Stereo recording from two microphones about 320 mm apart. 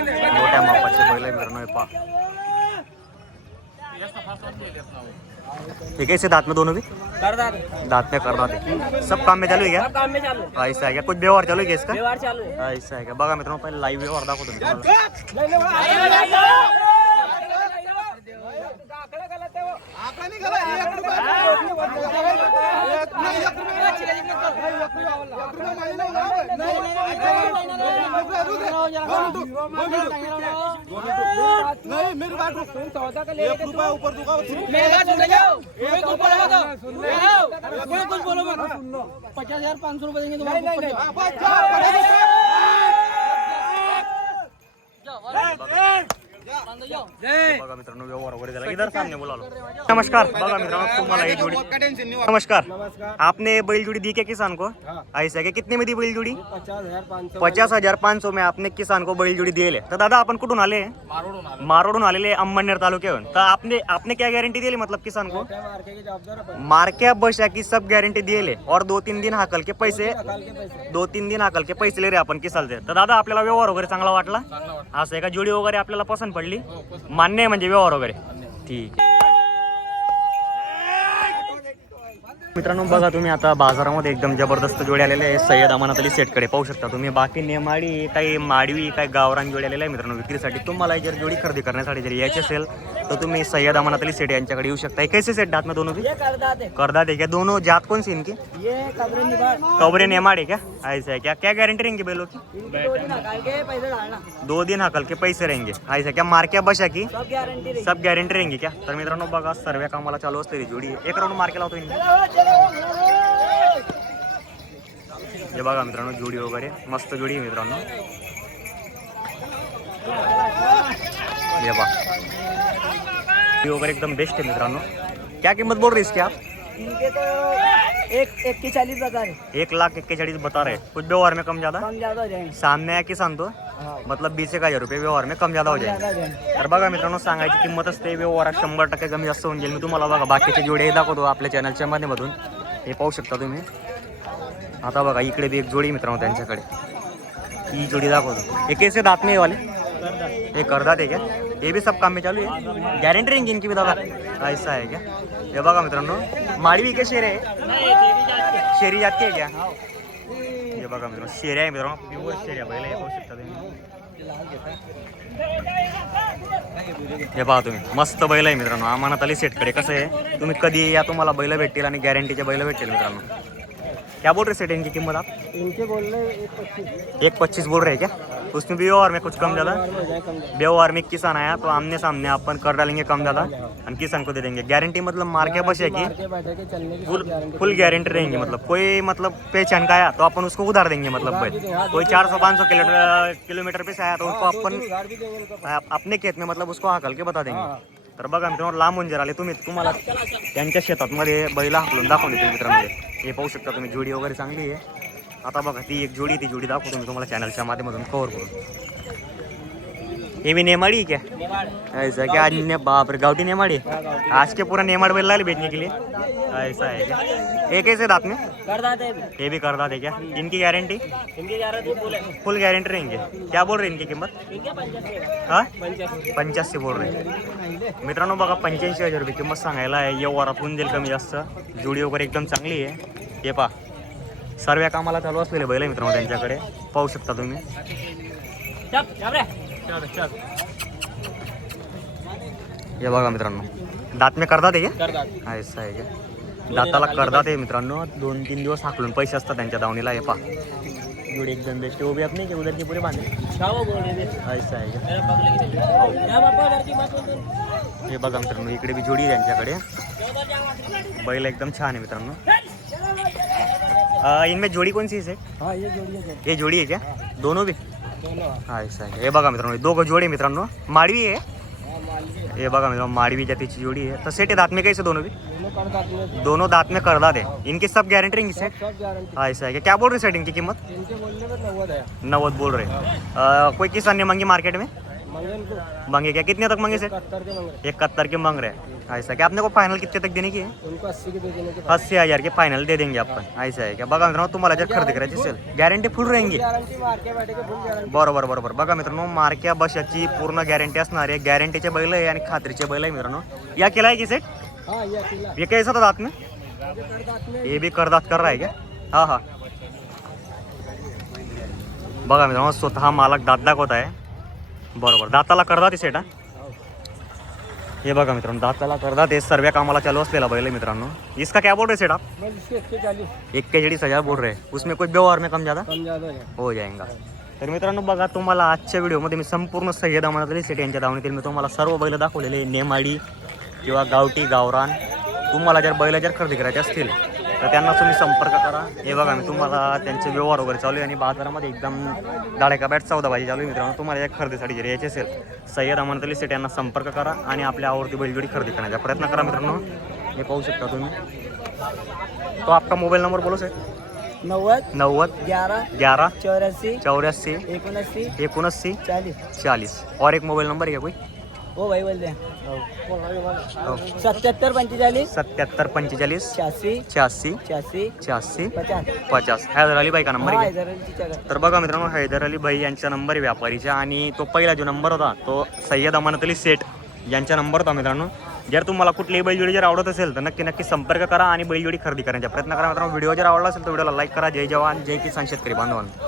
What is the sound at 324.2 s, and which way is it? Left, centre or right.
A man's voice, centre.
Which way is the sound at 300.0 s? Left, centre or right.
Centre.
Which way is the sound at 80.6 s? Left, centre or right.
Right.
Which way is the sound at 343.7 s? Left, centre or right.
Centre.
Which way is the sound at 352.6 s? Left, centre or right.
Centre.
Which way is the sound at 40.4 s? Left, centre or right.
Centre.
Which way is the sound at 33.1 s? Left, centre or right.
Centre.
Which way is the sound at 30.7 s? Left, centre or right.
Centre.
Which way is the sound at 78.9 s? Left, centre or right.
Centre.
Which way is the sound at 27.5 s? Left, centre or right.
Centre.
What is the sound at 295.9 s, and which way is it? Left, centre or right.
A man's voice, centre.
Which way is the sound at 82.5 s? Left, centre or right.
Centre.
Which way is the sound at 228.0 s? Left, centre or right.
Centre.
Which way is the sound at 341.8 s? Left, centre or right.
Centre.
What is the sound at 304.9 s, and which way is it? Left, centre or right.
Speech, centre.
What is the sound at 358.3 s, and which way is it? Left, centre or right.
A man's voice, centre.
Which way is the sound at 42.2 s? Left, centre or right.
Right.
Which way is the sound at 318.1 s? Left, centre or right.
Centre.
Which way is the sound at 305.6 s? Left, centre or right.
Centre.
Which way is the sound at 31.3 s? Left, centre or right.
Centre.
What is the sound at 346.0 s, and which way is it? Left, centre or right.
Speech, centre.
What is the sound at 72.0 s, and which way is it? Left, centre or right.
Speech, centre.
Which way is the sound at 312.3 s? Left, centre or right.
Centre.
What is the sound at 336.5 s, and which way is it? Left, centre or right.
Speech, right.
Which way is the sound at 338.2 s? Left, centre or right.
Centre.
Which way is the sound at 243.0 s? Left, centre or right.
Centre.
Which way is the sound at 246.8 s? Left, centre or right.
Centre.